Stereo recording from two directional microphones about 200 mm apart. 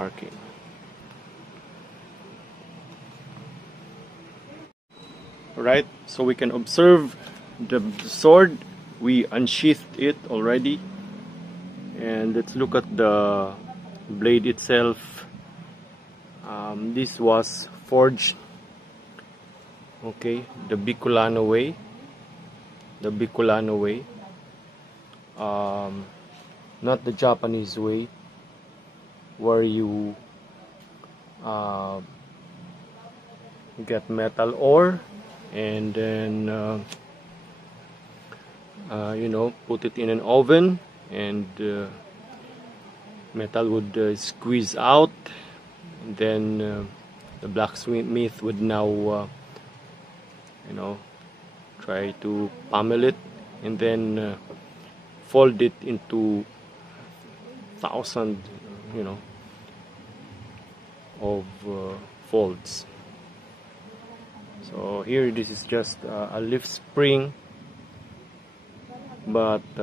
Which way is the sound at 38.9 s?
Centre (ahead or behind).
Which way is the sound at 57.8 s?
Centre (ahead or behind).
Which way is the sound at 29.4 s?
20° left (ahead or behind).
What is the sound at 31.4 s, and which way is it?
Speech, 20° left (ahead or behind).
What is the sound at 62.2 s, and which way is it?
Speech, centre (ahead or behind).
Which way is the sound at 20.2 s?
5° left (ahead or behind).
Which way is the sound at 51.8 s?
Centre (ahead or behind).